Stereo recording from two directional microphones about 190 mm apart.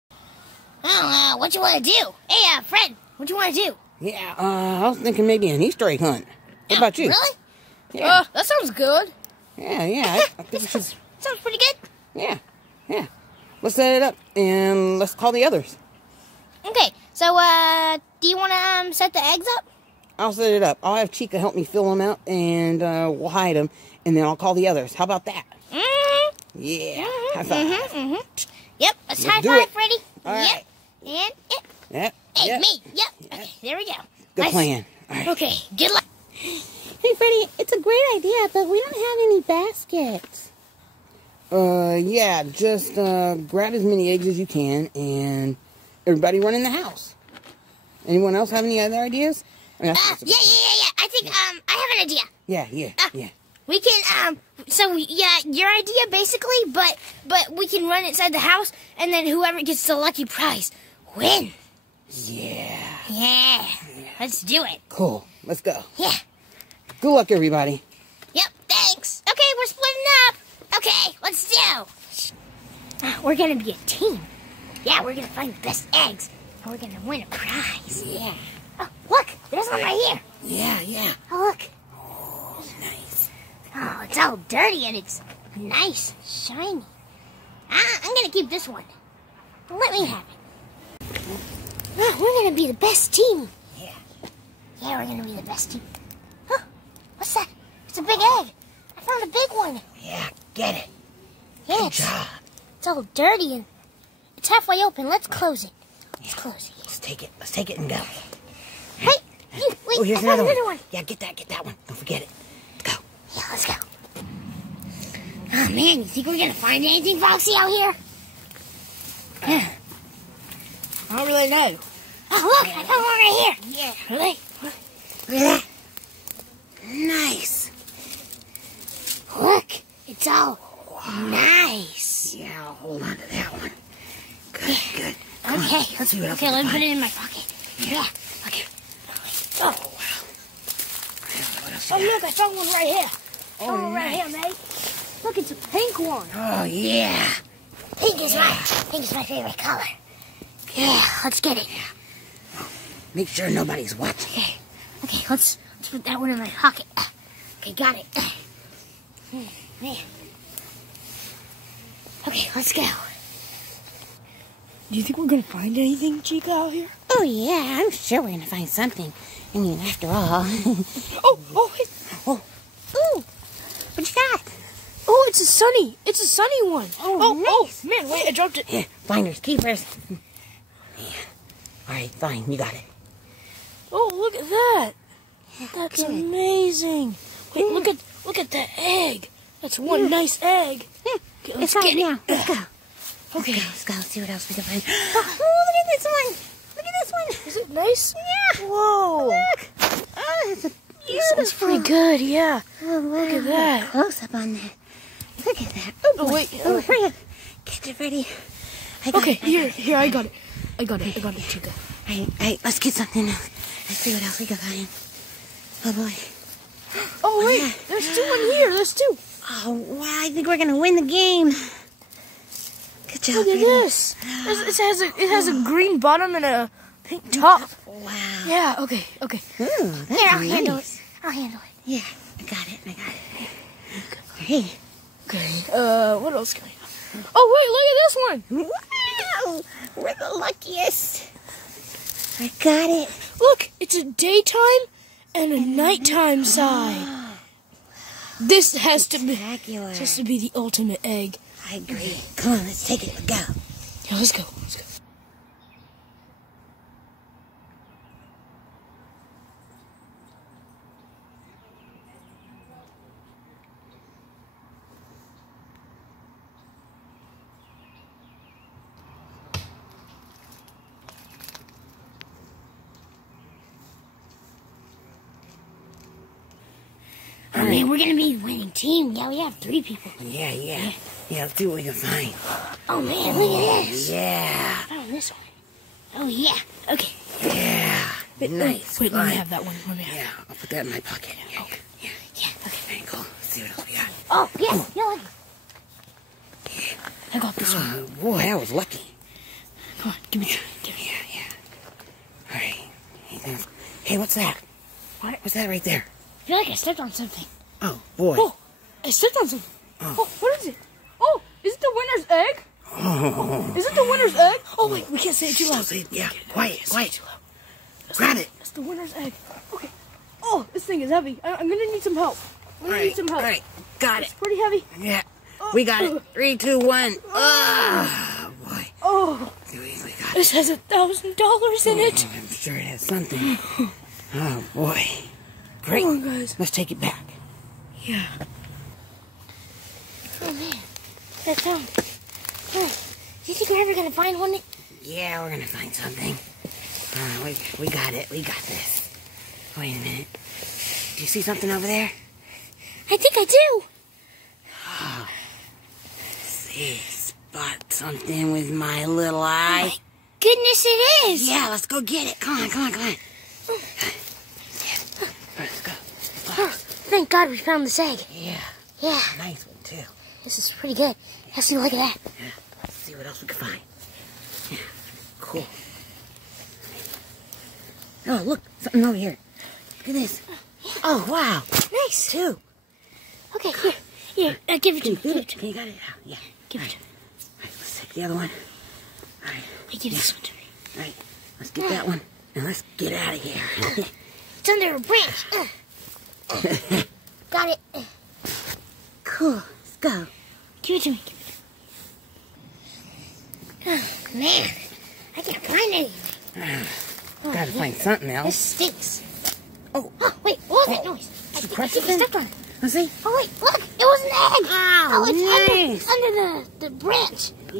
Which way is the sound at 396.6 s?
10° right (ahead or behind).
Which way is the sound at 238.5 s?
Centre (ahead or behind).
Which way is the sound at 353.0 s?
50° right (ahead or behind).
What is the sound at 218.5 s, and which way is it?
A woman's voice, 15° right (ahead or behind).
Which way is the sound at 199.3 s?
Centre (ahead or behind).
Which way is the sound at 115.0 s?
50° right (ahead or behind).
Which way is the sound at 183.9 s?
30° right (ahead or behind).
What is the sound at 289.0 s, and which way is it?
Speech, 45° left (ahead or behind).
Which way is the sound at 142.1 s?
40° right (ahead or behind).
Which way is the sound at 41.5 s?
20° right (ahead or behind).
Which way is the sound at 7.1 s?
20° left (ahead or behind).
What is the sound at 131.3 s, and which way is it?
Speech, 40° right (ahead or behind).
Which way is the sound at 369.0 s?
15° right (ahead or behind).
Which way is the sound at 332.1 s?
10° left (ahead or behind).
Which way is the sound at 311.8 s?
10° left (ahead or behind).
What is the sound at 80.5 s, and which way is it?
Speech, 30° left (ahead or behind).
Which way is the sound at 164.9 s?
40° right (ahead or behind).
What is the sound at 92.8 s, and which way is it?
A child's voice, 35° left (ahead or behind).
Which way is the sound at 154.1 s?
15° right (ahead or behind).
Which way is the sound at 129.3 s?
45° right (ahead or behind).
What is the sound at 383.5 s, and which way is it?
Sneeze, 35° right (ahead or behind).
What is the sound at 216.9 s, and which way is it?
Speech, 20° right (ahead or behind).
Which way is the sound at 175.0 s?
15° right (ahead or behind).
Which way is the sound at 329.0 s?
5° left (ahead or behind).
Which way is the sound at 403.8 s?
50° right (ahead or behind).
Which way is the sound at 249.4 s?
5° right (ahead or behind).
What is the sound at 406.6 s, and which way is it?
Speech, centre (ahead or behind).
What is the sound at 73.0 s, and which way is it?
Speech, 15° left (ahead or behind).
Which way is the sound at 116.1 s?
40° right (ahead or behind).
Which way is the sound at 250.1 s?
35° right (ahead or behind).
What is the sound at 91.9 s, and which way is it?
Speech, 35° left (ahead or behind).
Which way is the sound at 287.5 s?
5° left (ahead or behind).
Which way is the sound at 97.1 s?
20° left (ahead or behind).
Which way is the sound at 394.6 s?
30° right (ahead or behind).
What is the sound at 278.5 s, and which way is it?
Speech, 35° left (ahead or behind).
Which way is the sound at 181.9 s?
5° left (ahead or behind).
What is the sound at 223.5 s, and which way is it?
Speech, 25° right (ahead or behind).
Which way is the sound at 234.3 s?
Centre (ahead or behind).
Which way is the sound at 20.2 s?
5° right (ahead or behind).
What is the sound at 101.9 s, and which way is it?
Speech, centre (ahead or behind).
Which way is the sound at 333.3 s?
30° left (ahead or behind).